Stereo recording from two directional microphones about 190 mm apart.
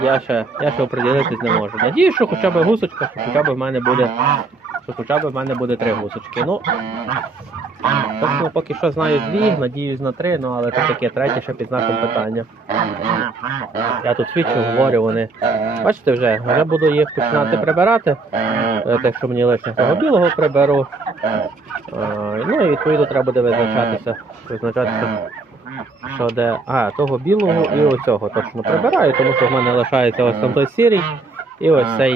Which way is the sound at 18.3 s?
50° right (ahead or behind).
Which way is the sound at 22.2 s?
10° right (ahead or behind).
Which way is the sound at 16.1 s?
10° right (ahead or behind).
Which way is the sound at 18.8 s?
10° right (ahead or behind).